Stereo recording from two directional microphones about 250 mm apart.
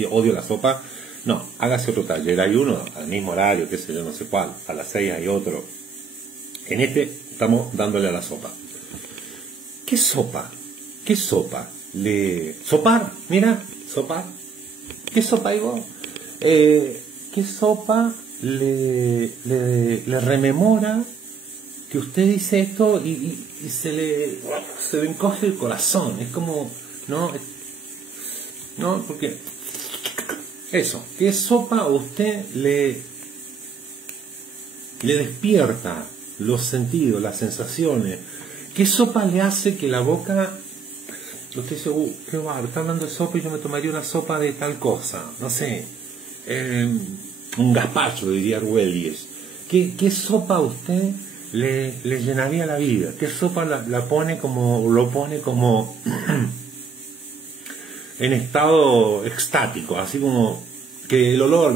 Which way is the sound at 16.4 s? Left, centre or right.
Right.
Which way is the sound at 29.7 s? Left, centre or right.
Centre.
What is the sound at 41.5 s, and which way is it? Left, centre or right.
Speech, centre.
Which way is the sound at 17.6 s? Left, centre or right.
Right.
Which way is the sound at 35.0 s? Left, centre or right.
Centre.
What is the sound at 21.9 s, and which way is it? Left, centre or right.
Speech, centre.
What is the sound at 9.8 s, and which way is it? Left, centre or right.
Speech, centre.